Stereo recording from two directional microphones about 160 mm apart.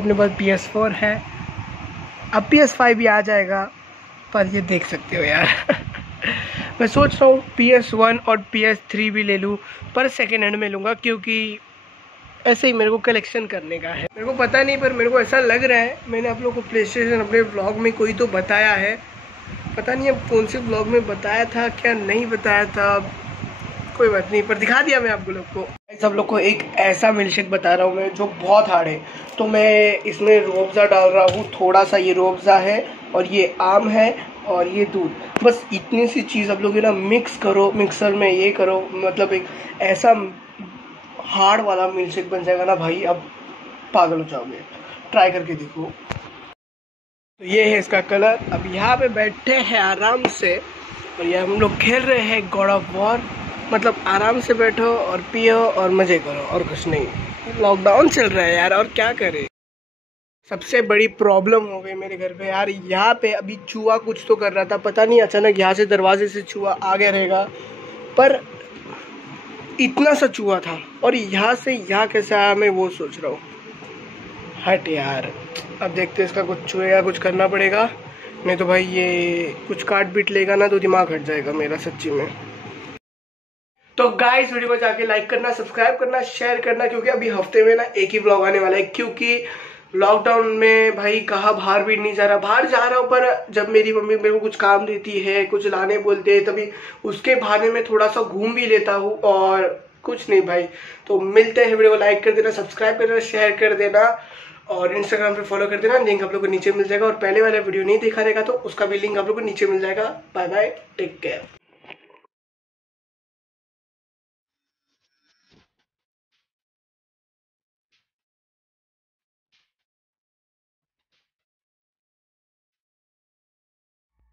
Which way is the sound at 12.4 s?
30° right (ahead or behind).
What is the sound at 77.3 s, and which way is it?
Speech, centre (ahead or behind).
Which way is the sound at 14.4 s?
10° right (ahead or behind).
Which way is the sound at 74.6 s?
10° right (ahead or behind).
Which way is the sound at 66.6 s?
20° right (ahead or behind).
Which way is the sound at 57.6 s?
30° right (ahead or behind).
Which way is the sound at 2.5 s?
15° right (ahead or behind).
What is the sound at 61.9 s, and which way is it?
Speech, centre (ahead or behind).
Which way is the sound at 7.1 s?
30° right (ahead or behind).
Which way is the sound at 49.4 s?
35° right (ahead or behind).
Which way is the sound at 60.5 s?
5° right (ahead or behind).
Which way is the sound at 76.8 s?
10° right (ahead or behind).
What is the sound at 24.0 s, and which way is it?
Speech, centre (ahead or behind).